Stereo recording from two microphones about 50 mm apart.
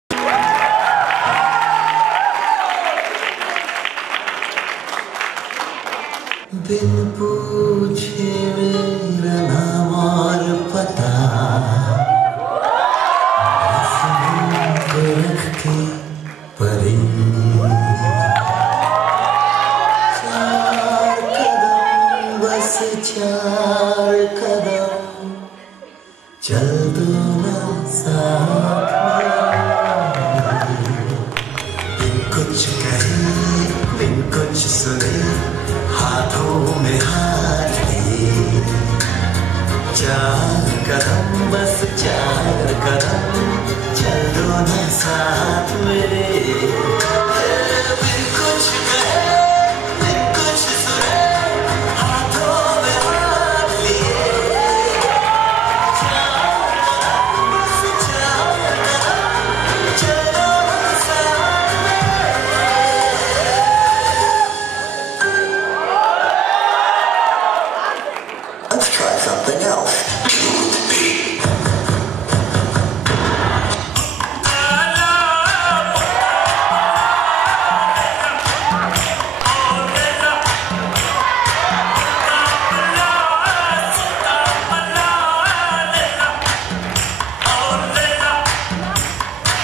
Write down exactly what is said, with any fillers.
दिल पूछे मेरा नाम और पता, रखती परी चार कदम, बस चार कदम चल दो ना साथ में। बिन कुछ कहे बिन कुछ सुने हाथों में हाथ लिए, चार कदम बस चार कदम चल दो ना साथ मेरे। बिन कुछ कहे बिन कुछ सुने हाथों में हाथ लिए, चार कदम बस चार कदम चल दो ना साथ मेरे। Let's try something else.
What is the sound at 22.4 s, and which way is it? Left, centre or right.
Music, centre.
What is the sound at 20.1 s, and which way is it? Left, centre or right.
Music, centre.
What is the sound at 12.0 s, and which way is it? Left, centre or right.
Music, centre.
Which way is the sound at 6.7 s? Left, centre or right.
Centre.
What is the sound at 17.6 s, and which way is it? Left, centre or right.
Music, centre.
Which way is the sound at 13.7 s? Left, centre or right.
Centre.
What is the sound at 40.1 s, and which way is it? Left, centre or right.
Music, centre.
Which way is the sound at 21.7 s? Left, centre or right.
Centre.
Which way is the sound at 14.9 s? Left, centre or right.
Centre.